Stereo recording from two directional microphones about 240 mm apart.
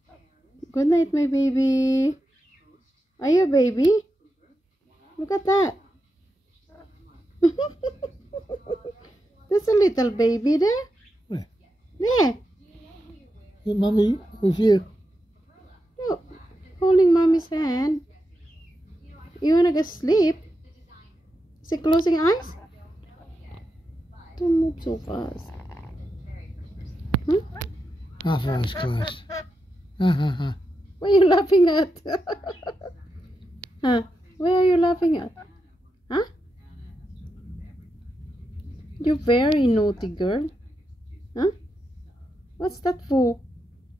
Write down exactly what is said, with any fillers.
Good night, my baby. Are you a baby? Look at that. There's a little baby there. Where? There. Is Mommy with you? Look, holding Mommy's hand. You wanna go sleep? Is it closing eyes? Don't move so fast. Huh? Half eyes closed. Ha ha ha. What are you laughing at? Huh? Where are you laughing at? Huh? You're very naughty girl. Huh? What's that for?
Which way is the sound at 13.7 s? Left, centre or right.
Centre.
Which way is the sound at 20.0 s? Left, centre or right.
Centre.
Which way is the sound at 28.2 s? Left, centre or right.
Centre.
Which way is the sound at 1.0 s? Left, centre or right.
Centre.